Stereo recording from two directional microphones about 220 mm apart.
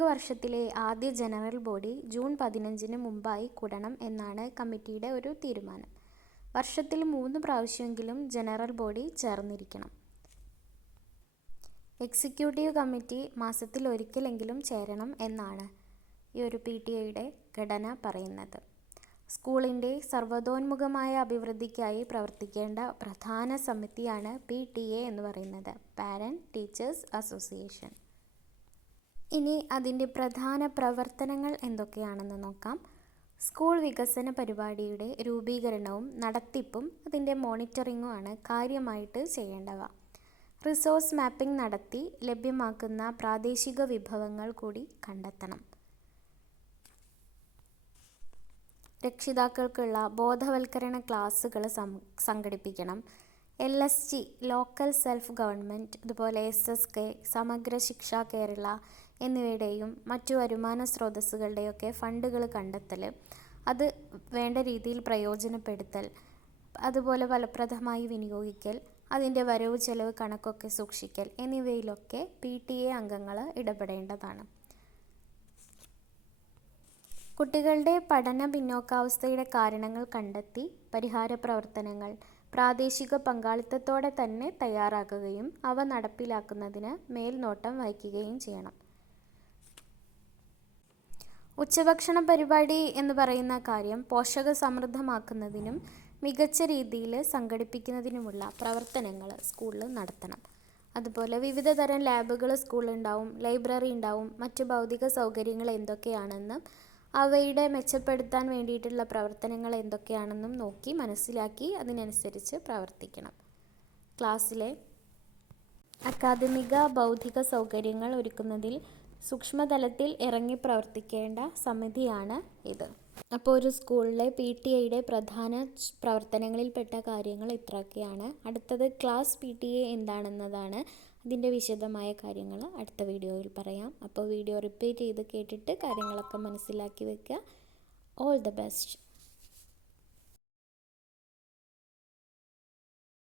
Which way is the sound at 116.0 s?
15° right (ahead or behind).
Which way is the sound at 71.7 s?
10° right (ahead or behind).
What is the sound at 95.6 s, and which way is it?
A woman's voice, 10° right (ahead or behind).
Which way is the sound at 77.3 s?
10° right (ahead or behind).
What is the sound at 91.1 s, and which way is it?
A woman's voice, 10° right (ahead or behind).